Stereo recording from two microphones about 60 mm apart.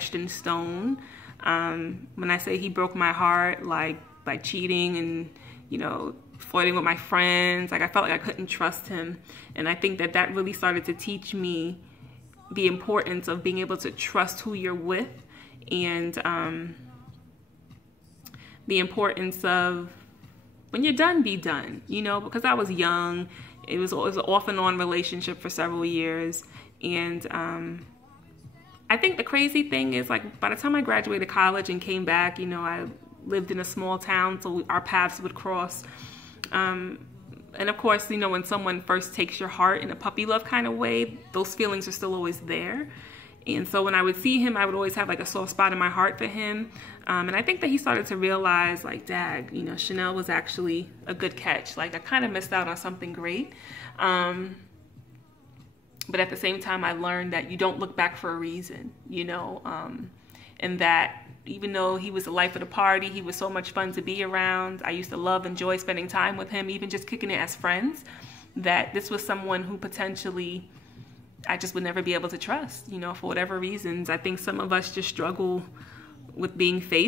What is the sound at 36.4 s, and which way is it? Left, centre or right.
Speech, right.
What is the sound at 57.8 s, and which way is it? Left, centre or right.
A woman's voice, centre.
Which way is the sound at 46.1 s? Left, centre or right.
Right.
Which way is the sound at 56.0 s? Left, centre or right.
Centre.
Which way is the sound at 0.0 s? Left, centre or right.
Right.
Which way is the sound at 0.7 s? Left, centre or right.
Right.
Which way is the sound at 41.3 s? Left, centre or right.
Right.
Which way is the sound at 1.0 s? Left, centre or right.
Right.